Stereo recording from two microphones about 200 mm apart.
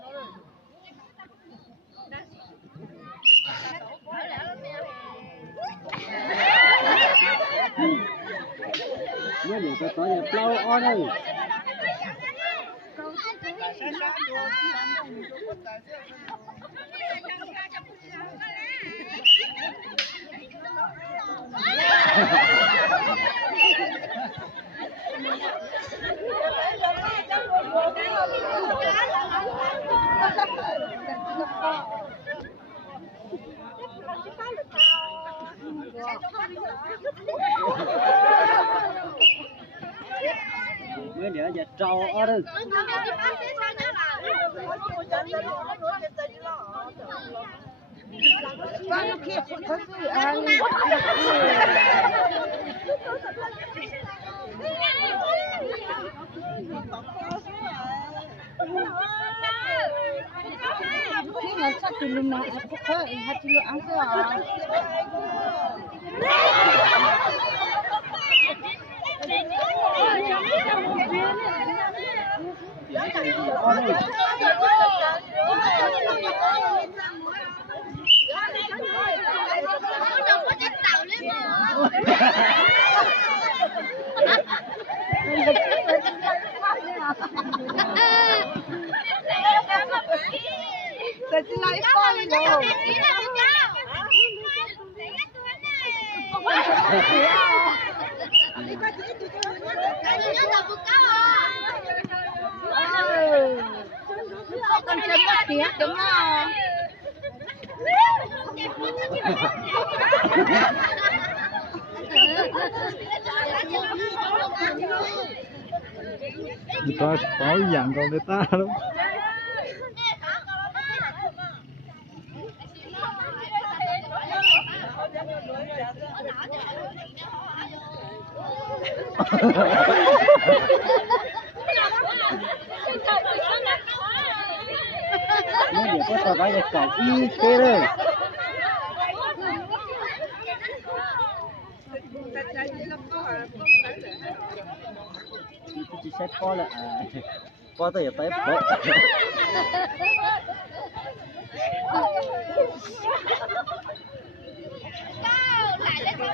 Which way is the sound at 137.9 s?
50° left (ahead or behind).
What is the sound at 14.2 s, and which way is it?
Chatter, 50° left (ahead or behind).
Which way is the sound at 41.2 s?
45° right (ahead or behind).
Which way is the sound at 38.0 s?
50° left (ahead or behind).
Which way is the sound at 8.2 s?
55° right (ahead or behind).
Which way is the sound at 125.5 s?
50° left (ahead or behind).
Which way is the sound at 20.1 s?
50° left (ahead or behind).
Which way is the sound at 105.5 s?
5° left (ahead or behind).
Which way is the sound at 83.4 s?
40° left (ahead or behind).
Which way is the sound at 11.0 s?
55° left (ahead or behind).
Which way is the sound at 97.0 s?
35° left (ahead or behind).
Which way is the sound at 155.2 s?
40° left (ahead or behind).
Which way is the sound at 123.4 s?
40° left (ahead or behind).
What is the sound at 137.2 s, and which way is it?
Speech, 20° left (ahead or behind).